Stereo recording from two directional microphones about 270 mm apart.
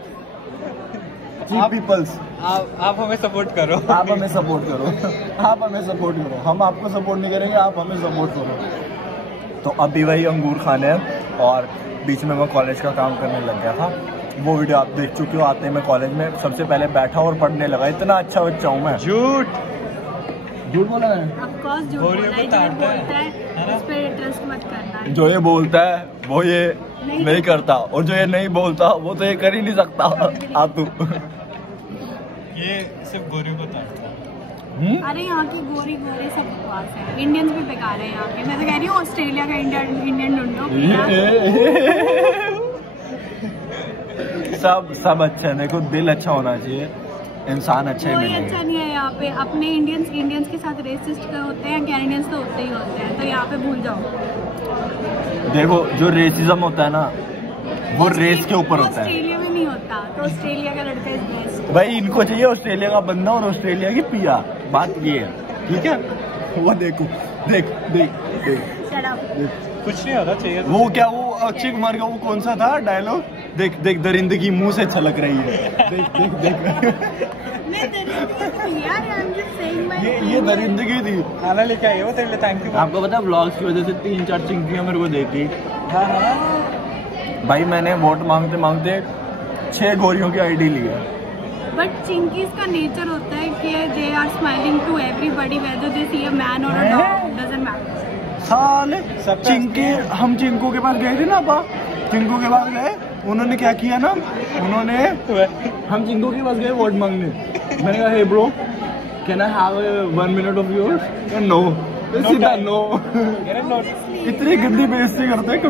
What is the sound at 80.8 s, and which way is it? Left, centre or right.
Speech, centre.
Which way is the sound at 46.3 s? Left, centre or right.
Centre.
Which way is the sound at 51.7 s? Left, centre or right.
Centre.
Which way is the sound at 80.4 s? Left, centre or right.
Centre.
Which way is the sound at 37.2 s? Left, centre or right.
Centre.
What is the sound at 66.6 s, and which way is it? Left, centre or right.
A man's voice, right.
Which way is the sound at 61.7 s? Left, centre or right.
Centre.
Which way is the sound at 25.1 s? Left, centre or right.
Centre.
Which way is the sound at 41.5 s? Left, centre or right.
Centre.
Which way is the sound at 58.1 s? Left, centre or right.
Centre.